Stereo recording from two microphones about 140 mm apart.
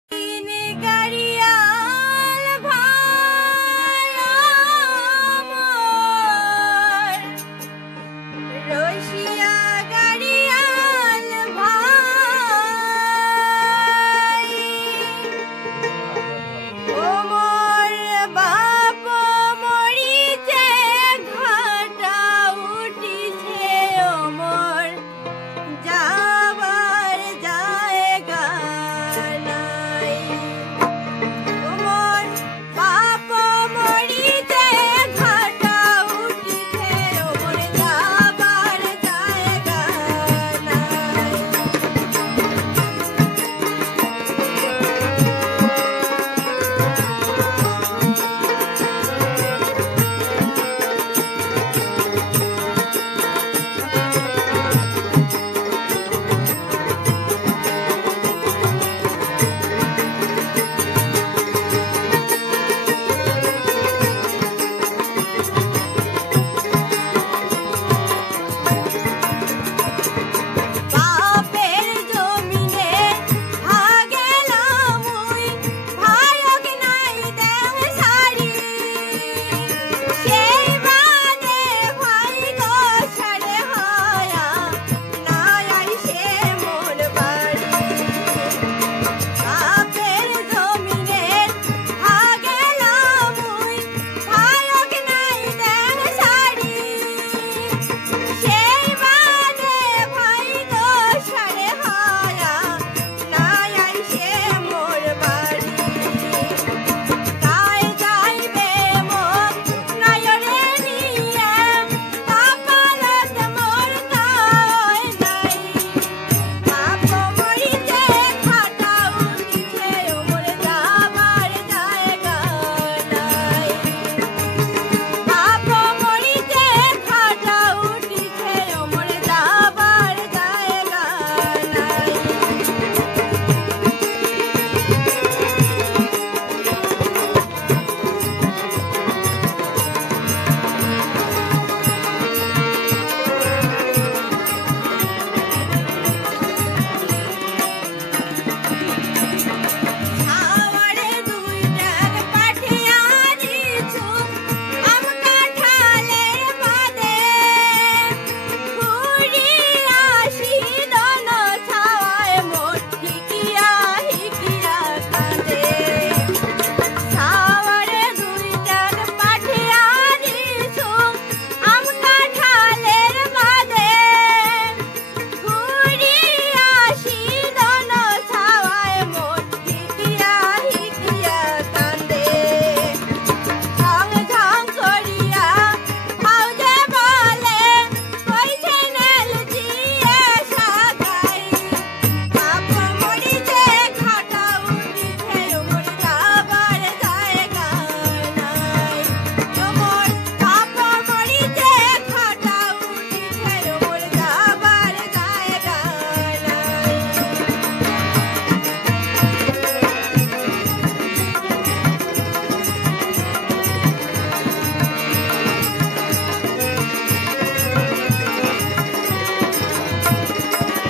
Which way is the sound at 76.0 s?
20° right (ahead or behind).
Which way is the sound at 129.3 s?
15° right (ahead or behind).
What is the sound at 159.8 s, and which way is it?
Music, 15° right (ahead or behind).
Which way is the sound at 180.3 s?
10° left (ahead or behind).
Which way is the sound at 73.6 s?
20° right (ahead or behind).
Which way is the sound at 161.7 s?
10° right (ahead or behind).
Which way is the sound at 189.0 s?
10° right (ahead or behind).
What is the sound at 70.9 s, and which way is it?
Music, 20° right (ahead or behind).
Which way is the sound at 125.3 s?
5° right (ahead or behind).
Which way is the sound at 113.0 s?
10° right (ahead or behind).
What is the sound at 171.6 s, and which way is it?
Music, 10° left (ahead or behind).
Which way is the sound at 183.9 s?
5° left (ahead or behind).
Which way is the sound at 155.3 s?
65° right (ahead or behind).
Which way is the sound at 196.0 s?
25° right (ahead or behind).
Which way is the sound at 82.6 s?
20° right (ahead or behind).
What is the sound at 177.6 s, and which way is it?
Music, 5° left (ahead or behind).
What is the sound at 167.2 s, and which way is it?
Music, 10° left (ahead or behind).